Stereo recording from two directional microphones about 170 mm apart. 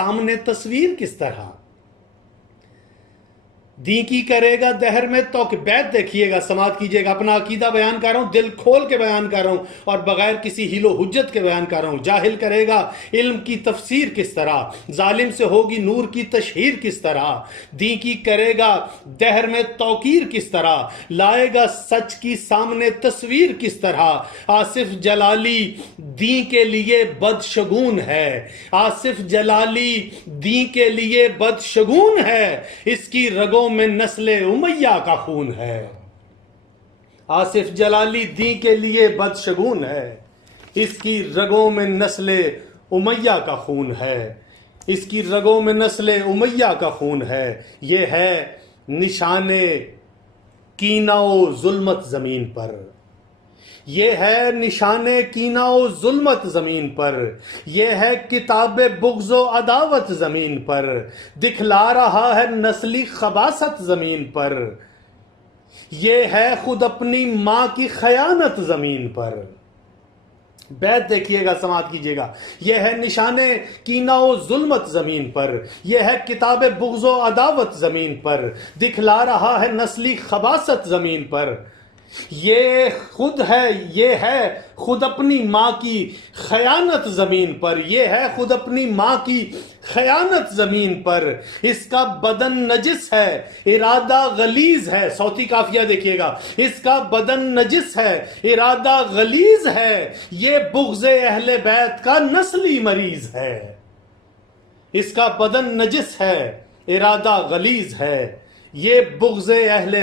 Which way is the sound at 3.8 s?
45° left (ahead or behind).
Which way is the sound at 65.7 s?
20° left (ahead or behind).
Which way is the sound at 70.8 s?
25° left (ahead or behind).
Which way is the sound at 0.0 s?
40° left (ahead or behind).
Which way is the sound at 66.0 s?
25° left (ahead or behind).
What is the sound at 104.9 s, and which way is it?
Speech, 25° left (ahead or behind).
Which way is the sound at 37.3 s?
40° left (ahead or behind).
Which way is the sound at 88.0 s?
25° left (ahead or behind).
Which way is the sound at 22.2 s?
50° left (ahead or behind).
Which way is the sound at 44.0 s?
25° left (ahead or behind).